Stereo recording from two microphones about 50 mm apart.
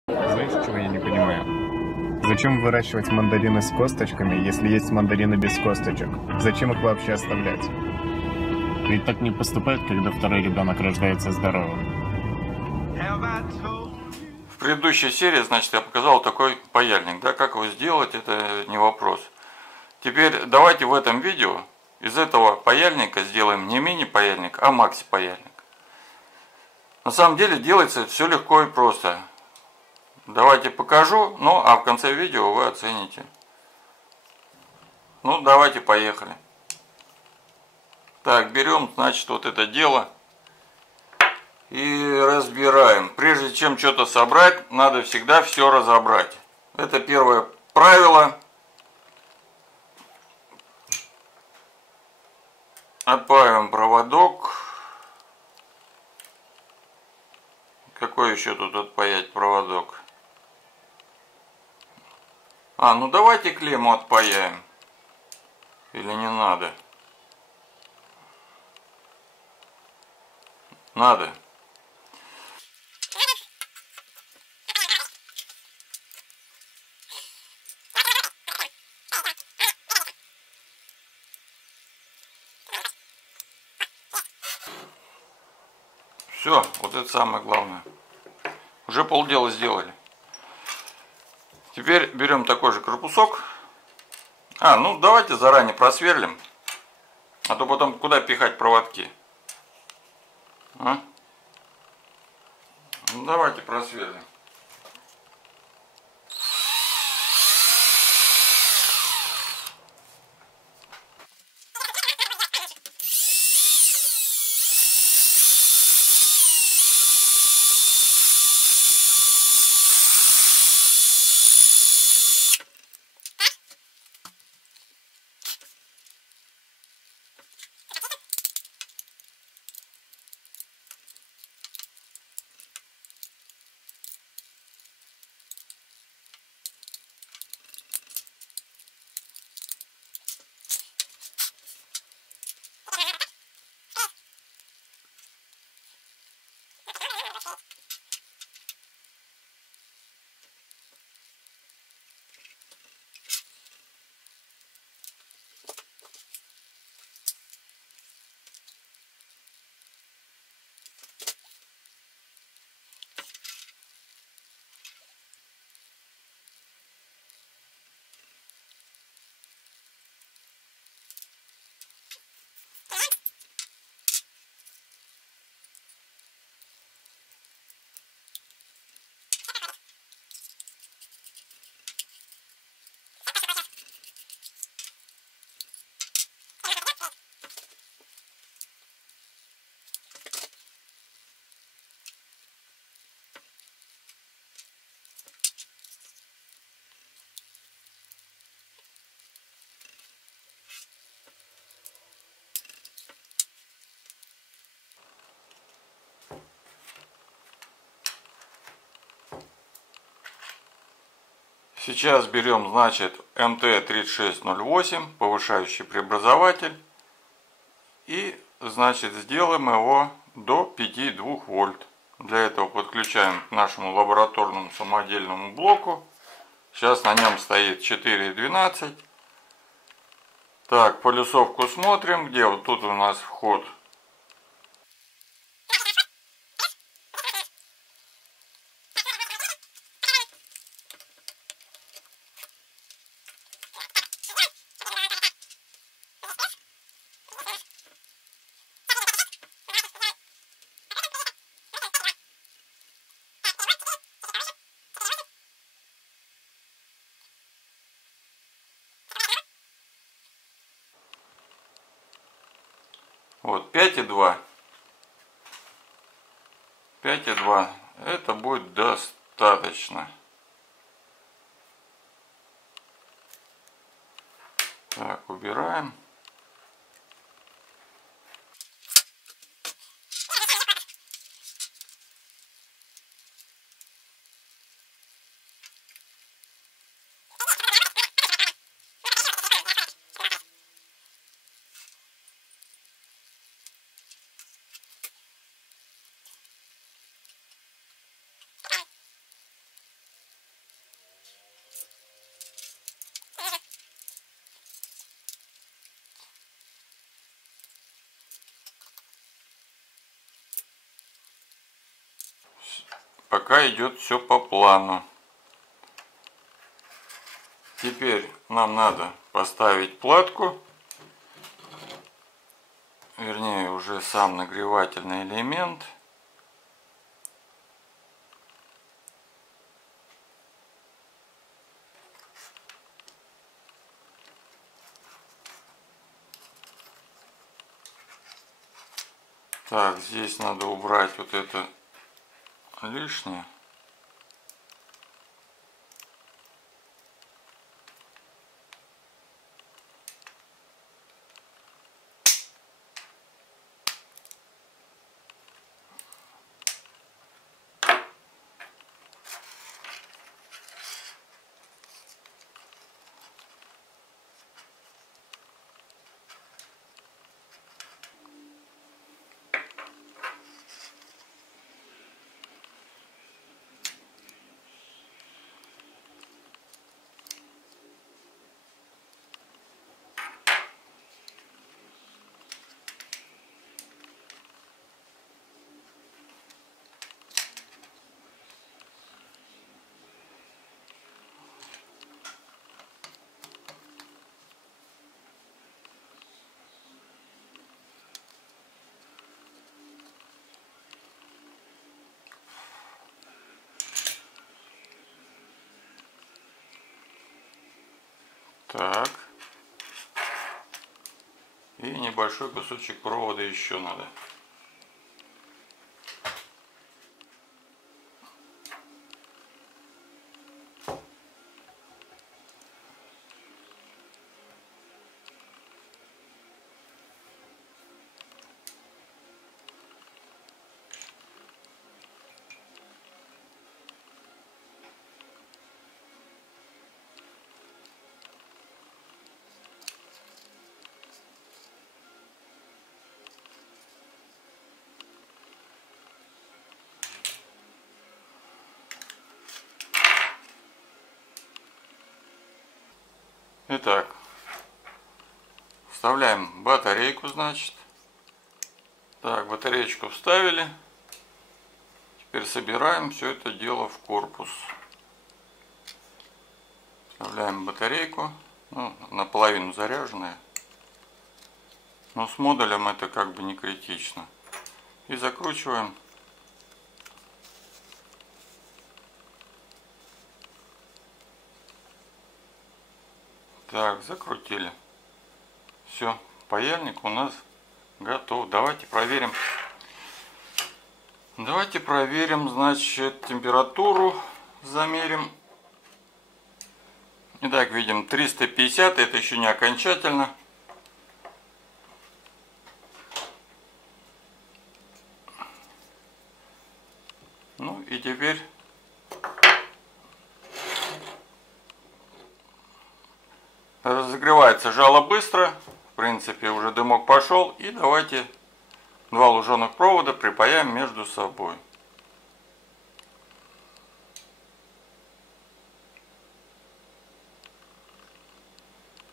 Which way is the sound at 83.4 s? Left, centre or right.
Centre.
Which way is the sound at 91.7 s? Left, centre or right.
Centre.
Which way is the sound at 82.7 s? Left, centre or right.
Centre.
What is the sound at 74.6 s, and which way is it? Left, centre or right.
Cat, centre.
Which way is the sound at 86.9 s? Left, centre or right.
Right.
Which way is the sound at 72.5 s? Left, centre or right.
Centre.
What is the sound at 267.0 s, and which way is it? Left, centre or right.
Speech, left.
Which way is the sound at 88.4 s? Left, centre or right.
Centre.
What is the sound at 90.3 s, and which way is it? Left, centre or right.
Mechanisms, right.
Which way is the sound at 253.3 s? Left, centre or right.
Centre.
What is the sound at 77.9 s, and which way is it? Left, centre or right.
Rodents, centre.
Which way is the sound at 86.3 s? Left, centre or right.
Right.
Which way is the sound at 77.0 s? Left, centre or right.
Centre.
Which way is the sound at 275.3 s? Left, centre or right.
Centre.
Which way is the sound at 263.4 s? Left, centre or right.
Left.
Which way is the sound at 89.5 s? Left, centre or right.
Right.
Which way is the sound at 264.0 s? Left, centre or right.
Left.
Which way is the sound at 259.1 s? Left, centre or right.
Centre.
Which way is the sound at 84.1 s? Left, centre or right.
Centre.